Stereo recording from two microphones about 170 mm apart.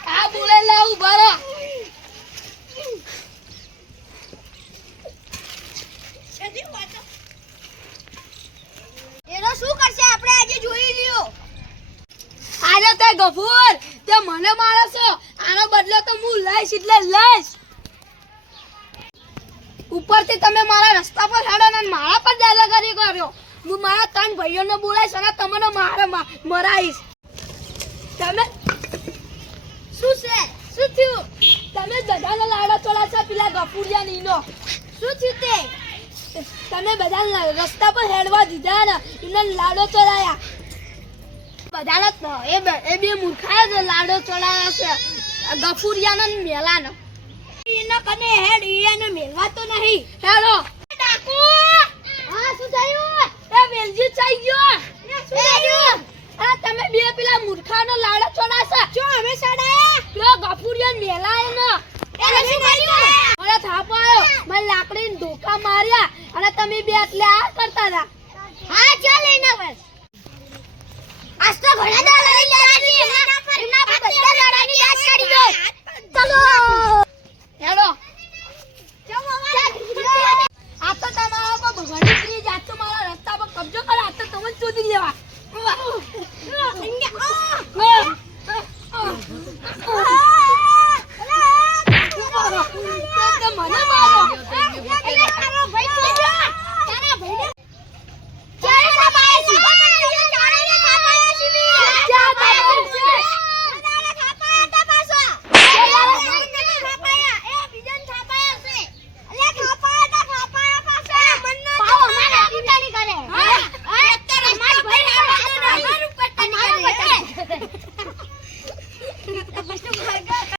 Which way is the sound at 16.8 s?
Centre (ahead or behind).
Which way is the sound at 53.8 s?
10° left (ahead or behind).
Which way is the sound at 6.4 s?
65° left (ahead or behind).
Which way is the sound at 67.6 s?
5° left (ahead or behind).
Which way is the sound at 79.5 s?
20° left (ahead or behind).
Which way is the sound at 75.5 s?
50° left (ahead or behind).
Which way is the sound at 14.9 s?
30° right (ahead or behind).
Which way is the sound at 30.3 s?
15° left (ahead or behind).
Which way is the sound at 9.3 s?
15° left (ahead or behind).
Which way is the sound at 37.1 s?
35° left (ahead or behind).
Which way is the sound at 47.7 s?
25° left (ahead or behind).